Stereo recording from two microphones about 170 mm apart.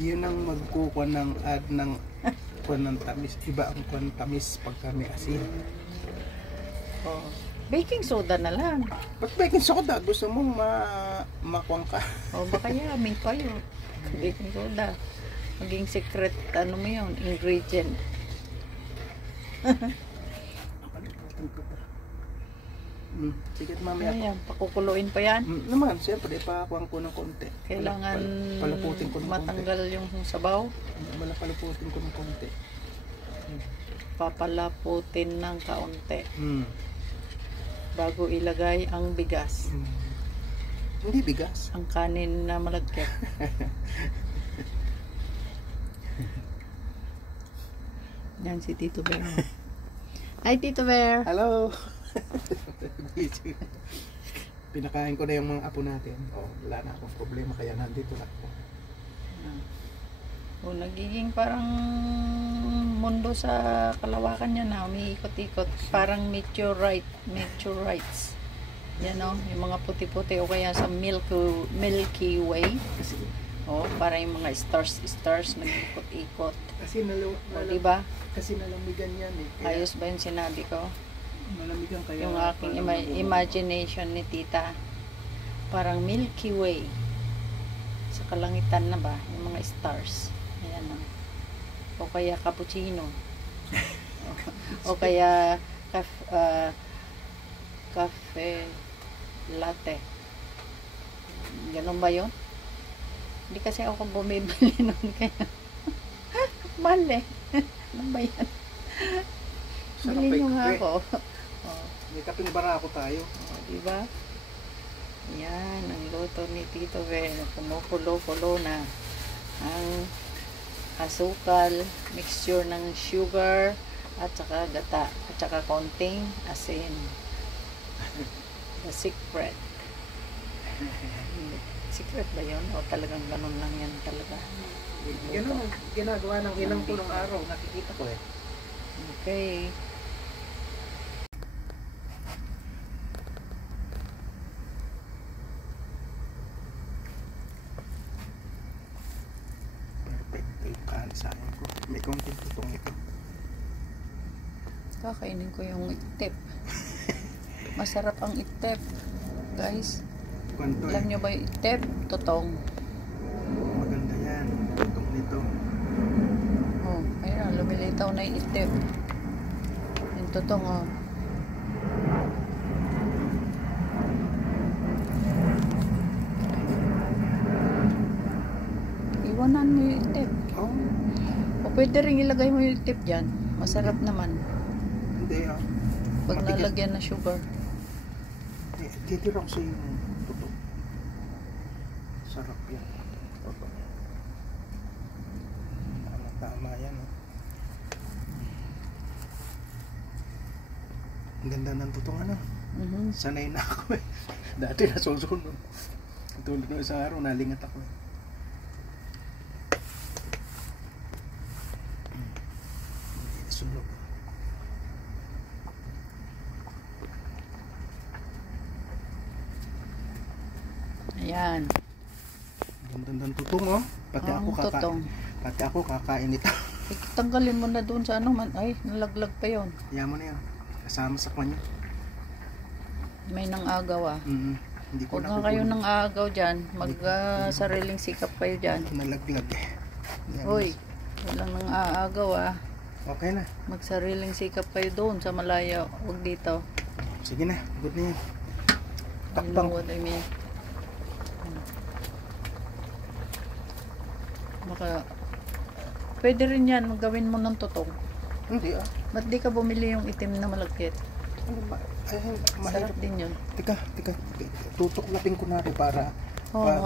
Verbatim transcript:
Yun ang magkukuha ng add ng kuha ng tamis. Iba ang kuha ng tamis pagka may asin. Oh. Baking soda na lang. Pag baking soda, gusto mong ma makuha ka. O, oh, baka yamin pa yun. Baking soda. Maging secret, ano mo yun, ingredient. hmm, sige, mamaya. Ayan, pakukuluin pa yan? Hmm, naman, siyempre, ipakuha ko ng konti. Kailangan pal palaputin ko ng matanggal konti. Yung sabaw? Wala, palaputin ko ng konti. Hmm. Papalaputin ng kaunti. Hmm. Bago ilagay ang bigas. Hmm. Hindi bigas. Ang kanin na malagkit. Yan si Tito Bear. Hi Tito Bear. Hello. Pinakain ko na yung mga apo natin. Oh, wala na akong problema kaya nandito na ako. Oh, nagiging parang mundo sa kalawakan niya na, umiikot-ikot. Parang meteorite, meteorites. Yan o, yung mga puti-puti o kaya sa Milky, Milky Way. O, para yung mga stars, stars, nag-ikot-ikot. Kasi nalaw, o, diba? Kasi nalamigan yan eh. Kaya, ayos ba yung sinabi ko? Nalamigan kaya. Yung aking ima imagination ni Tita. Parang Milky Way. Sa kalangitan na ba? Yung mga stars. Ayan o. O kaya cappuccino. O kaya kaf, uh, cafe latte. Ganun ba yun? Hindi kasi ako bumibili nun kaya mali. Ano ba yan? Bili nyo nga ako. Oh. May kaping barako tayo. O, diba? Yan, ang luto ni Tito Bear. Kumukulo-kulo na ang asukal, mixture ng sugar at saka gata at saka konting asin. The secret. Secret ba yun? O talagang ganun lang yan talaga? Ganun, ginagawa ng ilang punong araw. Nakikita ko eh. Okay. Sayang ko. May konting tutong ito. Kakainin ko yung iktip. Masarap ang iktip. Guys. Kwanto, alam eh. Nyo ba yung iktip? Tutong. Maganda yan. Tutong nito. Oh, ayun. Lumilitaw na yung iktip. Yung tutong oh. Iwanan mo yung iktip. Oh. O pwede rin ilagay mo yung tip dyan. Masarap naman. Hindi ah. Pag matigas. Nalagyan na sugar. Eh, titirang sa yung tuto. Sarap yan. Toto. Tama, tama yan. Oh. Ang ganda ng tutong ano. Mm-hmm. Sanay na ako eh. Dati nasusunod. Tulad ng isang araw, nalingat ako eh. Sunog. Ayan. Gandang tutong oh. Pati oh, ako kakain. Pati ako kakain ito. Tanggalin mo na doon sa ano man. Ay, nalaglag pa yon. Kaya mo na yan. Kasama sa kanya. May nang agaw ah. Mm-hmm. Hindi ko na kayo nang agaw dyan. Mag uh, sariling sikap kayo dyan. Nalaglag eh. Uy, walang nang aagaw ah. Okay na. Magsariling sikap kayo doon sa malayo. Huwag dito. Sige na. Good na yan. Takpang. You know what I mean? Baka, pwede rin yan. Gawin mo ng tutong. Hindi ah. Ba't di ka bumili yung itim na malagkit? Ano ba? Ay, mahirap din yun. Tika, tika. Tutuklatin ko na rin para... Oh,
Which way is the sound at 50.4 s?
45° left (ahead or behind).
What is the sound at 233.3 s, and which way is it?
Speech, 5° left (ahead or behind).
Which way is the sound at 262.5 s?
15° left (ahead or behind).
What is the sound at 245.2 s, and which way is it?
Speech, 30° left (ahead or behind).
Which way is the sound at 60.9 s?
10° right (ahead or behind).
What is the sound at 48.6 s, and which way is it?
Speech, 50° left (ahead or behind).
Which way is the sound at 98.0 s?
5° right (ahead or behind).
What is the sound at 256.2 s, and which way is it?
Speech, 10° left (ahead or behind).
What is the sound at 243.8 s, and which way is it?
Speech, 30° left (ahead or behind).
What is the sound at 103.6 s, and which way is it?
Speech, 5° right (ahead or behind).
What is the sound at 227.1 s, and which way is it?
Speech, 25° left (ahead or behind).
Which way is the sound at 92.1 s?
5° right (ahead or behind).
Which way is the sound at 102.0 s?
5° right (ahead or behind).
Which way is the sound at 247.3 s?
65° left (ahead or behind).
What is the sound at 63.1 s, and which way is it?
Speech, 10° right (ahead or behind).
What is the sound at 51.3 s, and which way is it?
Speech, centre (ahead or behind).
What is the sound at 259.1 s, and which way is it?
Speech, 15° left (ahead or behind).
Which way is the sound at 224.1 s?
50° left (ahead or behind).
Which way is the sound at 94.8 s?
5° right (ahead or behind).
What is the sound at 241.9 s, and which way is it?
Speech, 25° left (ahead or behind).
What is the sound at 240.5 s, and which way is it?
Speech, 25° left (ahead or behind).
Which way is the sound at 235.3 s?
5° left (ahead or behind).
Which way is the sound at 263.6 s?
50° left (ahead or behind).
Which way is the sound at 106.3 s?
10° right (ahead or behind).